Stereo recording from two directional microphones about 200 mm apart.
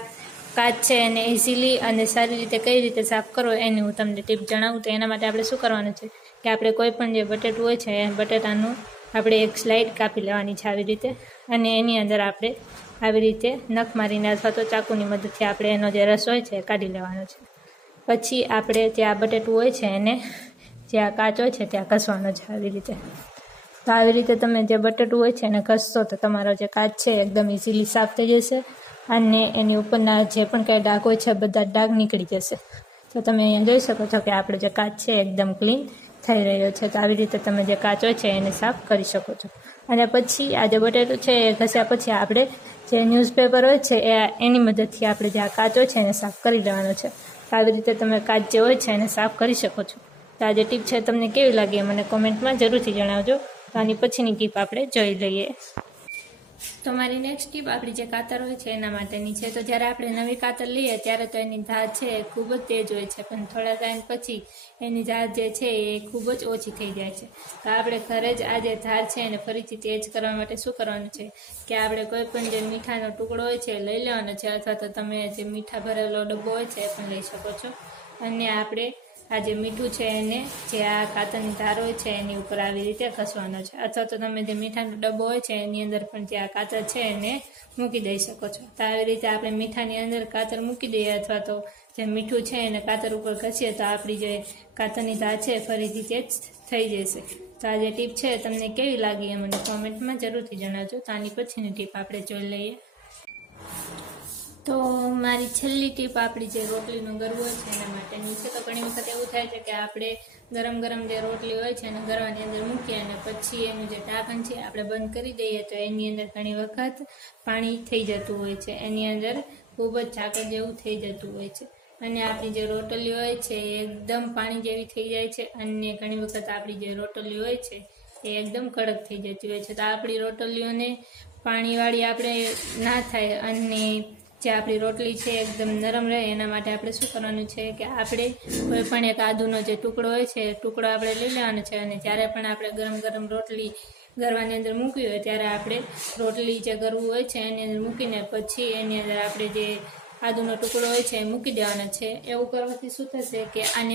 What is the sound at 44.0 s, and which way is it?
A woman's voice, 5° left (ahead or behind).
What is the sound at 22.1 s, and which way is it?
A woman's voice, 10° left (ahead or behind).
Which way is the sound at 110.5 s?
50° right (ahead or behind).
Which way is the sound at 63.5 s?
45° right (ahead or behind).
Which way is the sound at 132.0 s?
50° right (ahead or behind).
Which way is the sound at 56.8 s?
55° right (ahead or behind).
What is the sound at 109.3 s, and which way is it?
A woman's voice, 50° right (ahead or behind).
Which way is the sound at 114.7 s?
50° right (ahead or behind).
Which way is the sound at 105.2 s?
60° right (ahead or behind).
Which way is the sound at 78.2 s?
50° right (ahead or behind).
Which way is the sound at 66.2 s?
50° right (ahead or behind).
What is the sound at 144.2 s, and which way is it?
Speech, 50° right (ahead or behind).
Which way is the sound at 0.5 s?
5° left (ahead or behind).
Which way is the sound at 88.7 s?
45° right (ahead or behind).